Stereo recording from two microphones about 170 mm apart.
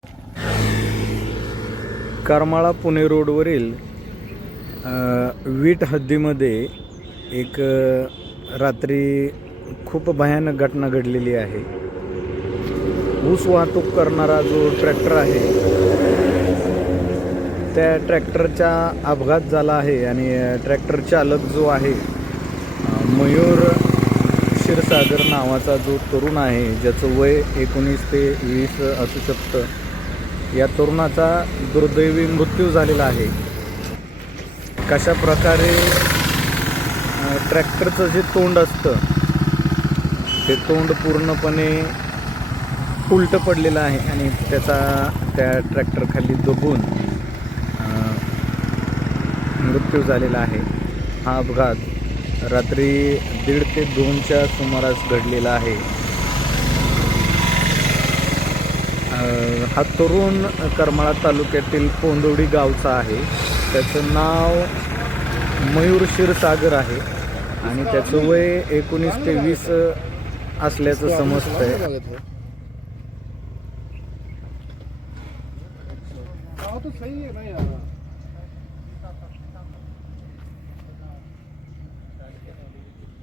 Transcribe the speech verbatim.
करमाळा पुणे रोडवरील वीट हद्दीमध्ये एक रात्री खूप भयानक घटना घडलेली आहे. ऊस वाहतूक करणारा जो ट्रॅक्टर आहे त्या ट्रॅक्टरचा अपघात झाला आहे आणि ट्रॅक्टर चालक जो आहे मयूर क्षीरसागर नावाचा जो तरुण आहे, ज्याचं वय एकोणीस ते वीस असू शकतं, या तरुणाचा दुर्दैवी मृत्यू झालेला आहे. कशा प्रकारे ट्रॅक्टरचं जे तोंड असतं ते तोंड पूर्णपणे उलटं पडलेलं आहे आणि त्याचा त्या ट्रॅक्टरखाली दबून मृत्यू झालेला आहे. हा अपघात रात्री दीड ते दोनच्या सुमारास घडलेला आहे. हा तरुण करमाळा तालुक्यातील पोंदवडी गावचा आहे. त्याचं नाव मयूर क्षीरसागर आहे आणि त्याचं वय एकोणीस ते वीस असल्याचं समजतंय.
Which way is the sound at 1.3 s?
25° left (ahead or behind).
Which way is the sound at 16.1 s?
Centre (ahead or behind).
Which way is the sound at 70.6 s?
10° right (ahead or behind).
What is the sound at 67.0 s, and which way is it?
Vehicle, 15° left (ahead or behind).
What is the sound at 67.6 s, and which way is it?
Speech, 15° right (ahead or behind).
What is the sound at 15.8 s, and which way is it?
Vehicle, 20° left (ahead or behind).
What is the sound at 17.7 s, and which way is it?
Speech, centre (ahead or behind).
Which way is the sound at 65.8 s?
10° right (ahead or behind).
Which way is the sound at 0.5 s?
35° left (ahead or behind).